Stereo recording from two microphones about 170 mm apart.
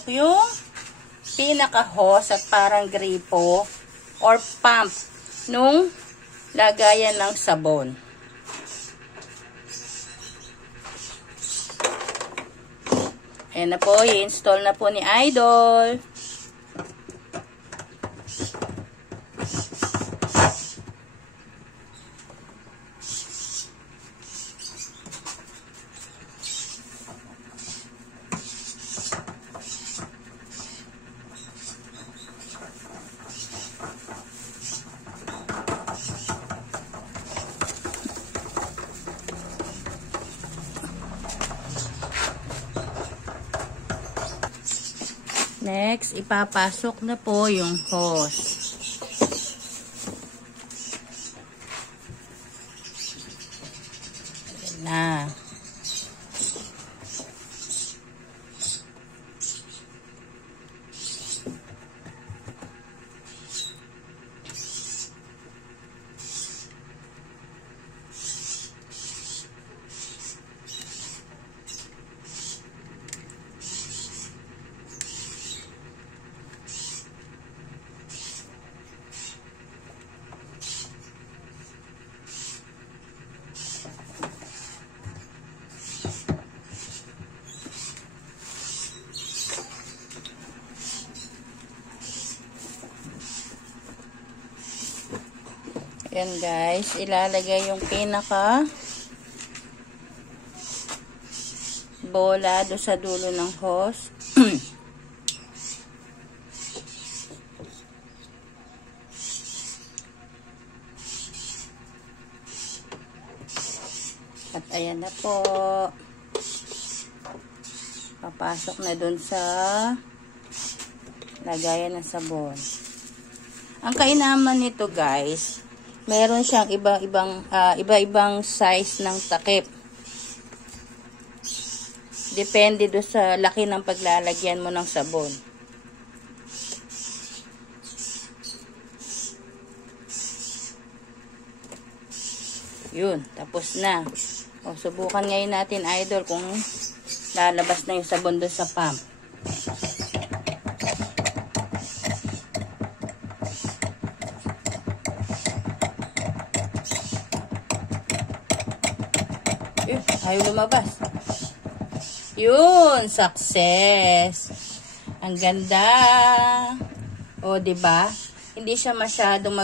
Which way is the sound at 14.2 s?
5° left (ahead or behind).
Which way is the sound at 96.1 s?
Centre (ahead or behind).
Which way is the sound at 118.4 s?
15° left (ahead or behind).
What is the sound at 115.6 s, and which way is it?
Speech, 15° left (ahead or behind).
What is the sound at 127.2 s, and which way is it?
A woman's voice, centre (ahead or behind).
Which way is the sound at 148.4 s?
Centre (ahead or behind).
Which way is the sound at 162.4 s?
25° left (ahead or behind).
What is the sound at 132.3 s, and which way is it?
A woman's voice, 5° left (ahead or behind).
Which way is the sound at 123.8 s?
10° right (ahead or behind).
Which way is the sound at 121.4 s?
5° left (ahead or behind).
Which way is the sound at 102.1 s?
5° left (ahead or behind).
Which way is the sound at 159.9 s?
25° left (ahead or behind).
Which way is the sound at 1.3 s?
15° left (ahead or behind).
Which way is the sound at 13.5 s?
10° left (ahead or behind).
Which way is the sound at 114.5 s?
25° left (ahead or behind).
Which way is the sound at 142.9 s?
Centre (ahead or behind).